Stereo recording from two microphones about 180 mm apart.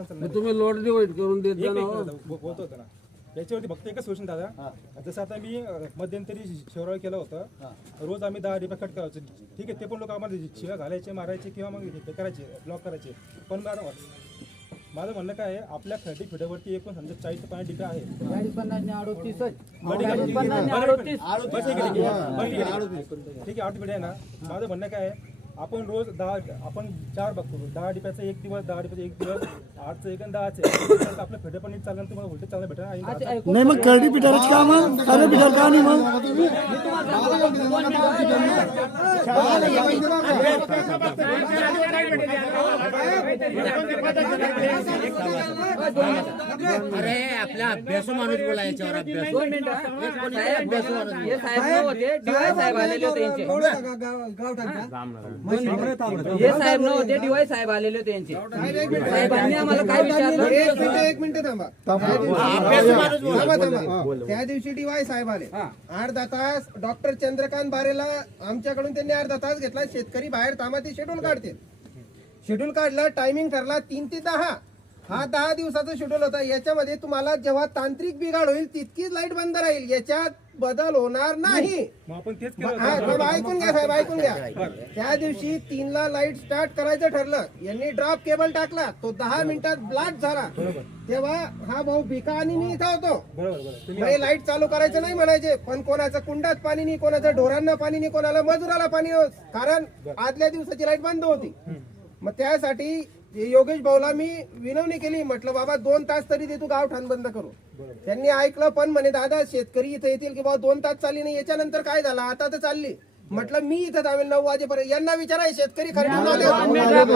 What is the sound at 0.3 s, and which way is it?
A man's voice, 5° left (ahead or behind).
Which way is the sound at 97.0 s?
15° left (ahead or behind).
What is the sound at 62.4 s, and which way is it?
Speech, 5° left (ahead or behind).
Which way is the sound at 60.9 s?
35° left (ahead or behind).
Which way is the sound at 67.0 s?
35° left (ahead or behind).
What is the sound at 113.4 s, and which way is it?
Speech, 30° left (ahead or behind).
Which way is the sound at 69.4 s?
30° left (ahead or behind).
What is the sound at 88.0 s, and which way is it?
Speech, 30° left (ahead or behind).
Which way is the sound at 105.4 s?
60° left (ahead or behind).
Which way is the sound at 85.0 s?
25° left (ahead or behind).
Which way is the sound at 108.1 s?
15° left (ahead or behind).